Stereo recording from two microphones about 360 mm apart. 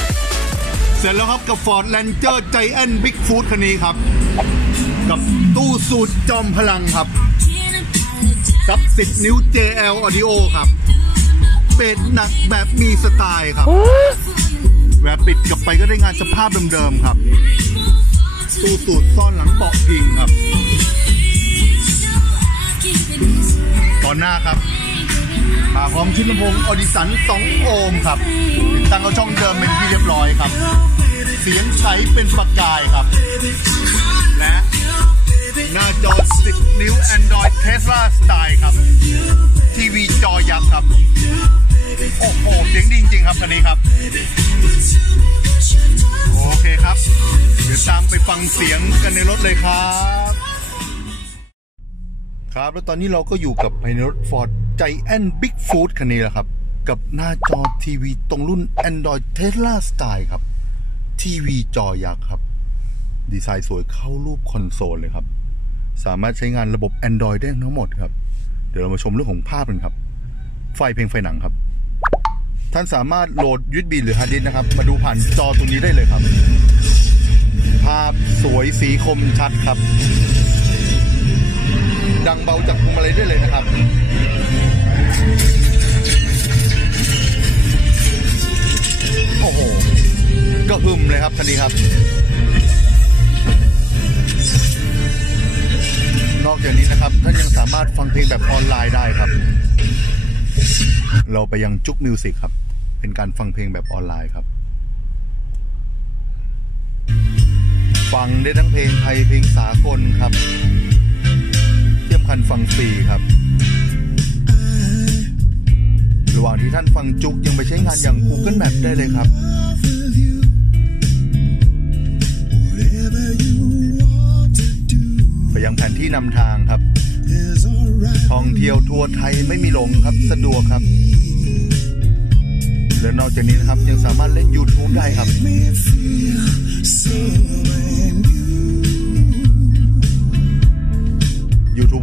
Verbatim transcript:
เสร็จแล้วครับกับ Ford Ranger Giant Bigfoot คันนี้ครับกับตู้สูตรจอมพลังครับกับสิบนิ้ว เจ แอล Audio ครับเบสหนักแบบมีสไตล์ครับแวะปิดกลับไปก็ได้งานสภาพเดิมๆครับตู้สูตรซ่อนหลังเบาะพิงครับตอนหน้าครับมาพร้อมชุดลำโพง Audison สองโอห์มครับติดตั้งเอาช่องเดิมเป็นที่เรียบร้อยครับเสียงใสเป็นประกายครับและหน้าจอสิบนิ้ว Android Tesla Style ครับทีวีจอยักษ์ครับโอ้โหเสียงดีจริงๆครับคันนี้ครับโอเคครับเดี๋ยวตามไปฟังเสียงกันในรถเลยครับครับแล้วตอนนี้เราก็อยู่กับภายในรถ Ford Giant Bigfoot คันนี้แหละครับกับหน้าจอทีวีตรงรุ่น Android Tesla Style ครับทีวีจอยักษ์ครับดีไซน์สวยเข้ารูปคอนโซลเลยครับสามารถใช้งานระบบ Android ได้ทั้งหมดครับเดี๋ยวเรามาชมเรื่องของภาพกันครับไฟเพลงไฟหนังครับท่านสามารถโหลด ยู เอส บี หรือฮาร์ดดิสก์นะครับมาดูผ่านจอตัวนี้ได้เลยครับภาพสวยสีคมชัดครับดังเบาจากพวงมาลัยได้เลยนะครับโอ้โหก็หึมเลยครับคันนี้ครับนอกจากนี้นะครับท่านยังสามารถฟังเพลงแบบออนไลน์ได้ครับเราไปยังจุ๊กมิวสิกครับเป็นการฟังเพลงแบบออนไลน์ครับฟังได้ทั้งเพลงไทยเพลงสากลครับเที่ยมคันฟังฟรีครับระหว่างที่ท่านฟังจุ๊กยังไปใช้งานอย่าง Google Map ได้เลยครับไปยังแผนที่นำทางครับท่องเที่ยวทั่วไทยไม่มีหลงครับสะดวกครับและนอกจากนี้นะครับยังสามารถเล่น YouTube ได้ครับ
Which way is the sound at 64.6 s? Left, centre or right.
Right.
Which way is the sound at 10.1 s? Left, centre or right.
Centre.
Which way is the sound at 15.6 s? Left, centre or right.
Right.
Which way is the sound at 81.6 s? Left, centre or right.
Left.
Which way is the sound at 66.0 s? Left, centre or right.
Right.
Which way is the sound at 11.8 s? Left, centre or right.
Centre.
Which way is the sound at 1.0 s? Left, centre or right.
Centre.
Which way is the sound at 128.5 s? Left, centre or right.
Right.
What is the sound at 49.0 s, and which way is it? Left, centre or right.
Speech, left.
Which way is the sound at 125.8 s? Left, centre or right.
Right.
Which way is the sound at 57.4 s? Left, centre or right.
Centre.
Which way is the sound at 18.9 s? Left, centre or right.
Right.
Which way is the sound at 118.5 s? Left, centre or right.
Right.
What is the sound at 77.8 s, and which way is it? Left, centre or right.
Speech, right.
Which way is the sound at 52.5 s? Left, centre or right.
Right.